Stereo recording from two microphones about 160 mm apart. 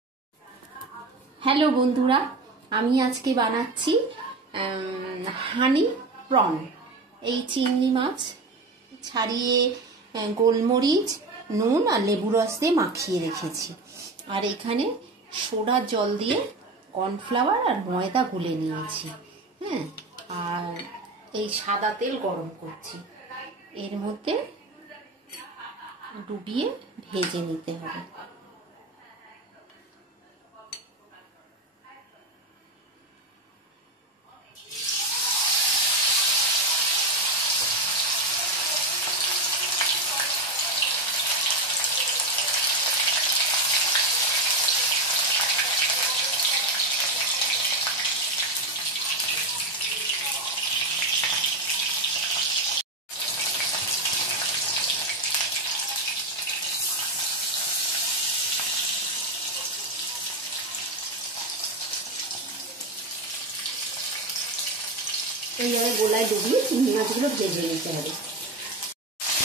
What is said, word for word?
Hello बंधुरा आमी आज के बानाচ্ছি हानी प्रन এই চিংড়ি মাছ ছাড়িয়ে গোলমরিচ নুন আর লেবু রস দিয়ে মাখিয়ে রেখেছি আর এখানে সোডা জল দিয়ে কর্নফ্লাওয়ার আর ময়দা গুলে নিয়েছি হ্যাঁ আর এই সাদা তেল গরম করছি এর মধ্যে ডুবিয়ে ভেজে নিতে হবে এইভাবে গোলায় ডুবিয়ে চিংড়ি মাছগুলো ভেজে নিতে হবে।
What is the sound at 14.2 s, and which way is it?
Speech, 35° right (ahead or behind).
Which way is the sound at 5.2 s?
30° right (ahead or behind).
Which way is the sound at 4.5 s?
30° right (ahead or behind).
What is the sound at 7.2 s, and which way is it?
A woman's voice, 30° right (ahead or behind).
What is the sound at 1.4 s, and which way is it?
A woman's voice, 30° right (ahead or behind).